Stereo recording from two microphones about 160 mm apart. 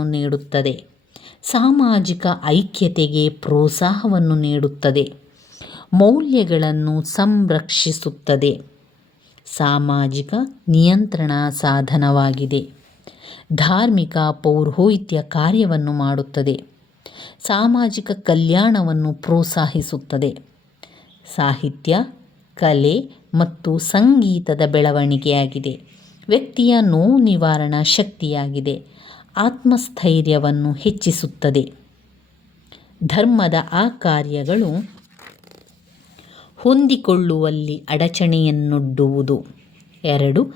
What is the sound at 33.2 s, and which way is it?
A woman's voice, 35° left (ahead or behind).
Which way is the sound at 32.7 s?
35° left (ahead or behind).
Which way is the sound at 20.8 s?
35° left (ahead or behind).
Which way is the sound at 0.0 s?
30° left (ahead or behind).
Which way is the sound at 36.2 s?
40° left (ahead or behind).